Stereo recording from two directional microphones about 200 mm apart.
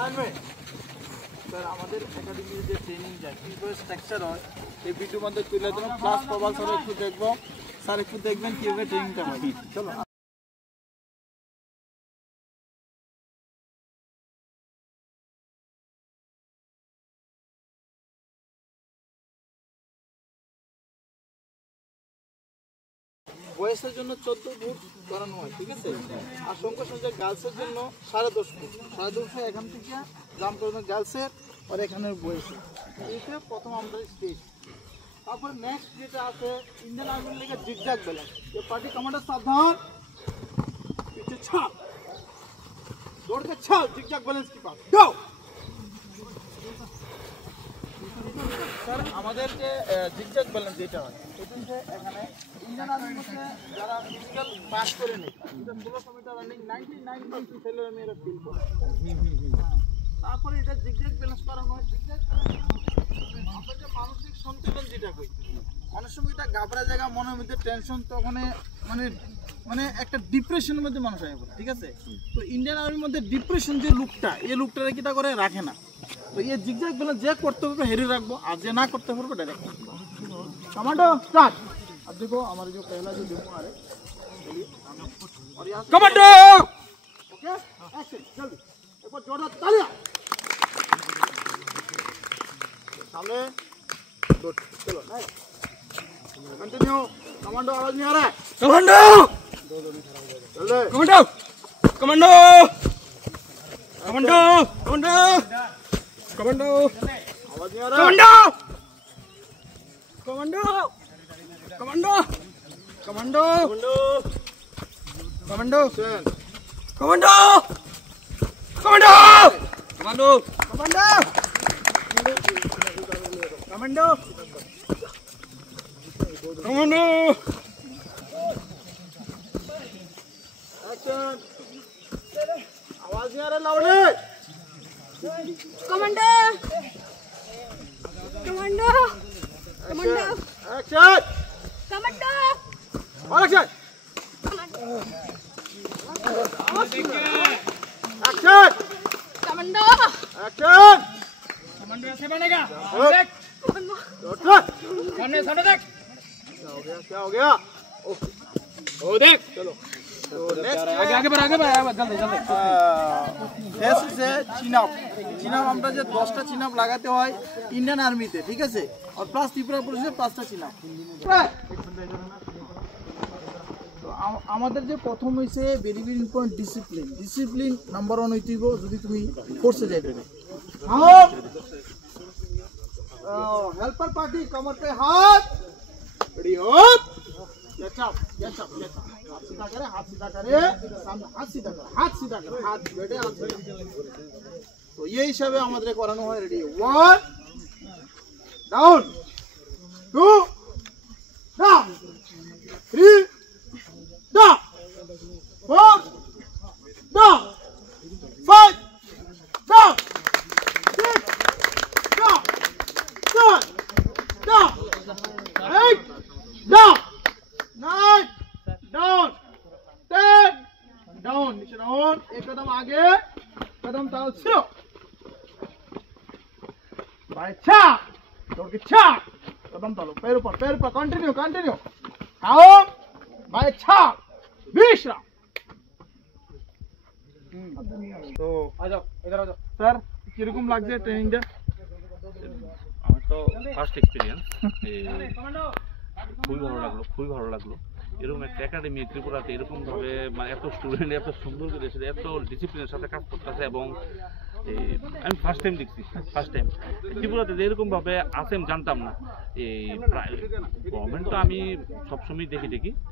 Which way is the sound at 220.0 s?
35° right (ahead or behind).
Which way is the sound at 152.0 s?
35° right (ahead or behind).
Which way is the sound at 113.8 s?
Centre (ahead or behind).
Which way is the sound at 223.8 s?
25° right (ahead or behind).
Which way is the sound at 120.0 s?
5° right (ahead or behind).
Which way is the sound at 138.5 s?
10° right (ahead or behind).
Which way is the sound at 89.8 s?
Centre (ahead or behind).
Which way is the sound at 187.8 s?
20° right (ahead or behind).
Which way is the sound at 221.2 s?
25° right (ahead or behind).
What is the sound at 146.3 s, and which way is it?
Run, 20° right (ahead or behind).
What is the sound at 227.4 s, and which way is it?
Speech, 15° right (ahead or behind).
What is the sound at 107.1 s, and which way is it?
Clip-clop, 40° right (ahead or behind).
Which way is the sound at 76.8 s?
5° left (ahead or behind).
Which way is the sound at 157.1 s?
15° right (ahead or behind).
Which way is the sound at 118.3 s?
5° right (ahead or behind).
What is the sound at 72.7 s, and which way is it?
Speech, 20° right (ahead or behind).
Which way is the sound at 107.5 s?
20° right (ahead or behind).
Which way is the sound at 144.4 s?
10° right (ahead or behind).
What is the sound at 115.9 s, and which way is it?
Speech, 20° right (ahead or behind).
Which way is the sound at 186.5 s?
30° right (ahead or behind).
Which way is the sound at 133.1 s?
20° right (ahead or behind).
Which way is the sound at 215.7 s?
20° right (ahead or behind).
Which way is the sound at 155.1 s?
35° right (ahead or behind).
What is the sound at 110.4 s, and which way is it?
Speech, 10° right (ahead or behind).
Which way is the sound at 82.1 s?
10° right (ahead or behind).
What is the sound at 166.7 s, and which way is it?
Speech, 10° right (ahead or behind).